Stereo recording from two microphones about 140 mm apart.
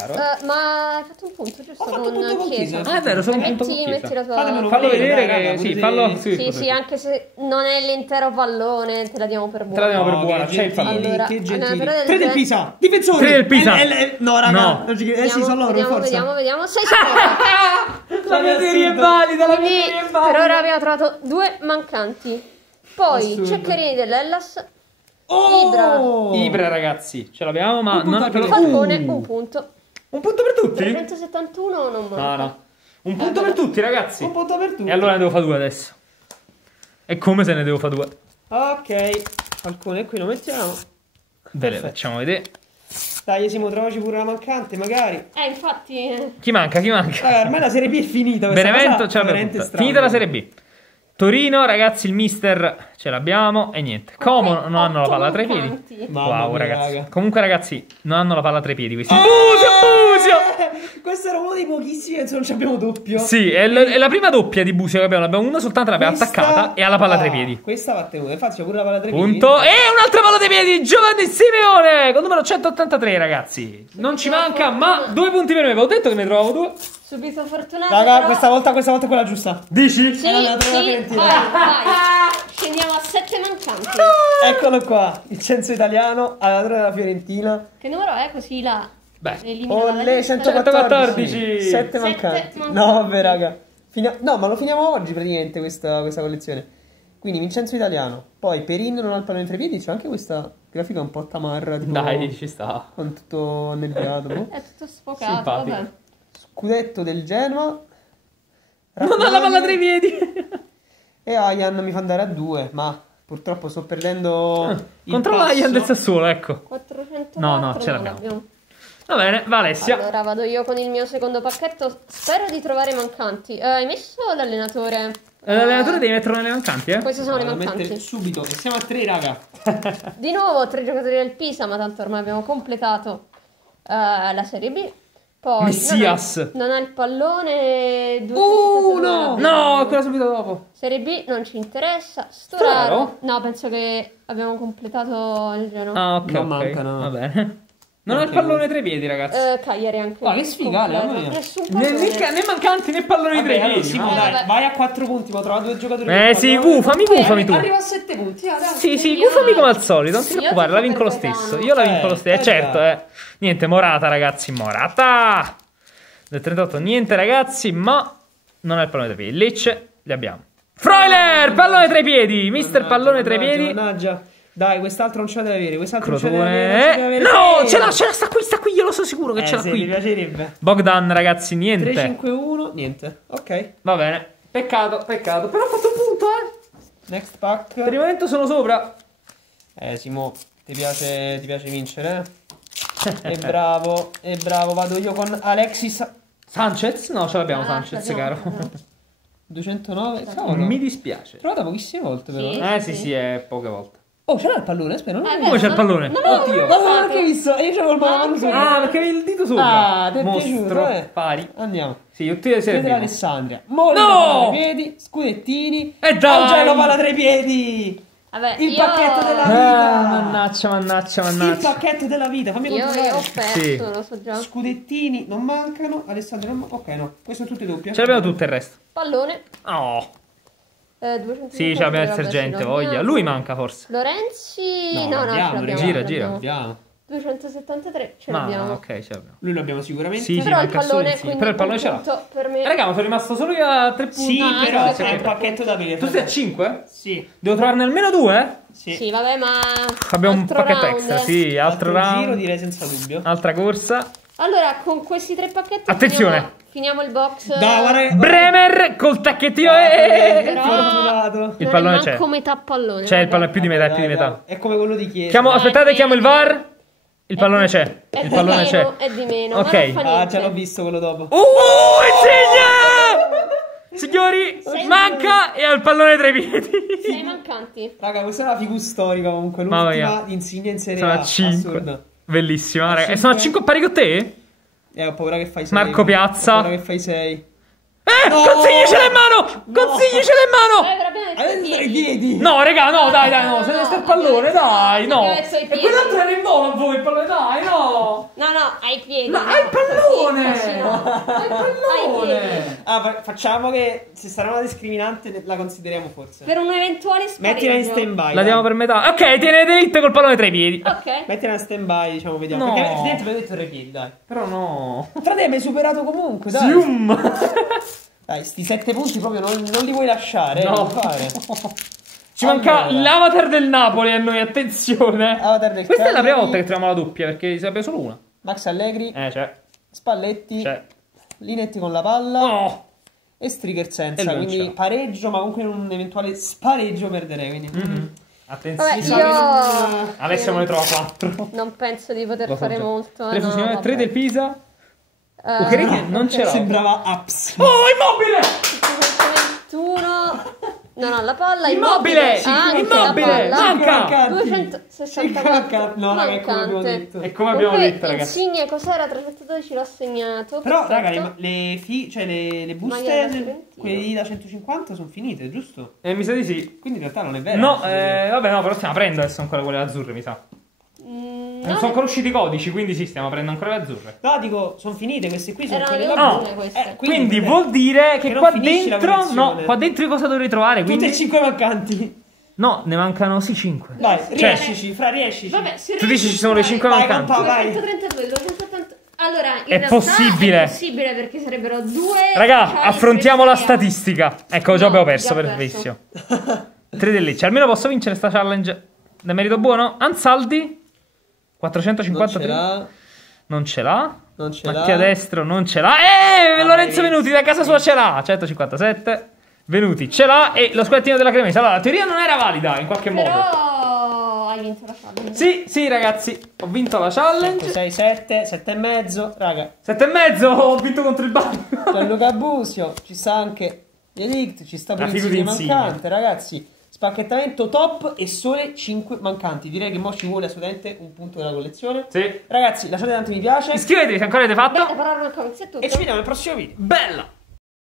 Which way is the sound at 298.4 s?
50° right (ahead or behind).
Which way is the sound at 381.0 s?
50° left (ahead or behind).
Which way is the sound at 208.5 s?
15° right (ahead or behind).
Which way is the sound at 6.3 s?
30° right (ahead or behind).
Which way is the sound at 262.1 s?
45° right (ahead or behind).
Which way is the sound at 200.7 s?
10° right (ahead or behind).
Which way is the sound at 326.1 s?
10° right (ahead or behind).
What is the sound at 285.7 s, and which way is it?
A man's voice, 5° left (ahead or behind).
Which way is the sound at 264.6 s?
60° left (ahead or behind).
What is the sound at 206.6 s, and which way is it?
Speech, 35° left (ahead or behind).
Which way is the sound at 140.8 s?
35° right (ahead or behind).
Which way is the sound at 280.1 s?
55° left (ahead or behind).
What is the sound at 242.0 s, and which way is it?
Speech, 50° right (ahead or behind).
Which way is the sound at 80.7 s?
50° right (ahead or behind).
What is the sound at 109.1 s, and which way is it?
Speech, 5° right (ahead or behind).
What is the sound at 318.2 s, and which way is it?
Speech, 35° left (ahead or behind).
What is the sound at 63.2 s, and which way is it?
A man's voice, centre (ahead or behind).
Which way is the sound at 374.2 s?
60° left (ahead or behind).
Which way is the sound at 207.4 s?
40° left (ahead or behind).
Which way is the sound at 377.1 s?
Centre (ahead or behind).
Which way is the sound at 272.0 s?
10° left (ahead or behind).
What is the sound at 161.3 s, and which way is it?
Speech, 5° left (ahead or behind).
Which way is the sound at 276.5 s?
5° left (ahead or behind).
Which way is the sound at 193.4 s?
40° left (ahead or behind).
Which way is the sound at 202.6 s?
5° left (ahead or behind).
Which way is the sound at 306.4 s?
50° right (ahead or behind).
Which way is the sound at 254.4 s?
50° right (ahead or behind).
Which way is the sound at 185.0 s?
15° right (ahead or behind).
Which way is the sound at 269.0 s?
45° right (ahead or behind).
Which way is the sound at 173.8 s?
50° left (ahead or behind).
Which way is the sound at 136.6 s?
35° right (ahead or behind).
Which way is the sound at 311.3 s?
50° left (ahead or behind).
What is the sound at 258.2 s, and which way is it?
Speech, 10° left (ahead or behind).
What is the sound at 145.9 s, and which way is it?
A man's voice, centre (ahead or behind).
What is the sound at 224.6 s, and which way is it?
Speech, 55° left (ahead or behind).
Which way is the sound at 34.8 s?
10° right (ahead or behind).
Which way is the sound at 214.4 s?
40° left (ahead or behind).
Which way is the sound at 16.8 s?
10° left (ahead or behind).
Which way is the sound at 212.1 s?
5° left (ahead or behind).